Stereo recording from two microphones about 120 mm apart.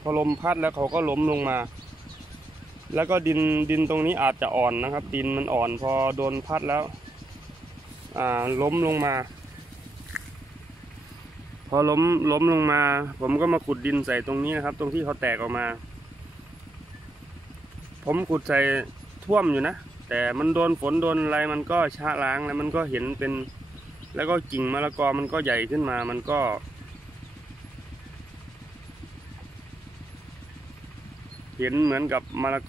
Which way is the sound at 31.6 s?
20° right (ahead or behind).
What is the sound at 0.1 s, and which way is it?
Speech, 15° right (ahead or behind).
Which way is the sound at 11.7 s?
25° right (ahead or behind).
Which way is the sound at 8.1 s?
20° right (ahead or behind).